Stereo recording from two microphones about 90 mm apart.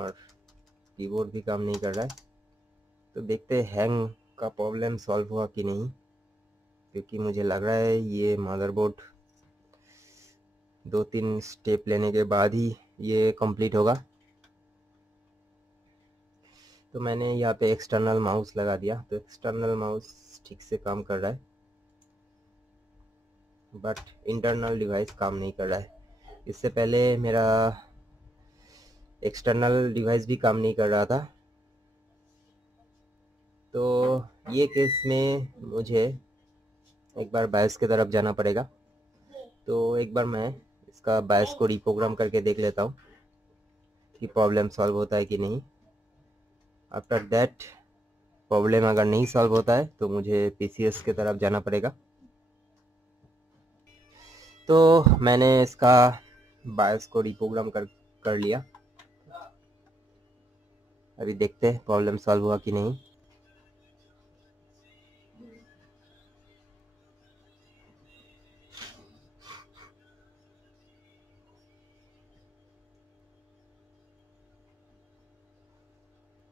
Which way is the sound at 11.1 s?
55° right (ahead or behind).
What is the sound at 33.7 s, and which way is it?
Speech, 50° right (ahead or behind).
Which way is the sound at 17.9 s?
60° right (ahead or behind).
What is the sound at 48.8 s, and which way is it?
Speech, 40° right (ahead or behind).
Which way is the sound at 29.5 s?
60° right (ahead or behind).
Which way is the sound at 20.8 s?
65° right (ahead or behind).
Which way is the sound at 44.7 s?
45° right (ahead or behind).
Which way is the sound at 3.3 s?
30° right (ahead or behind).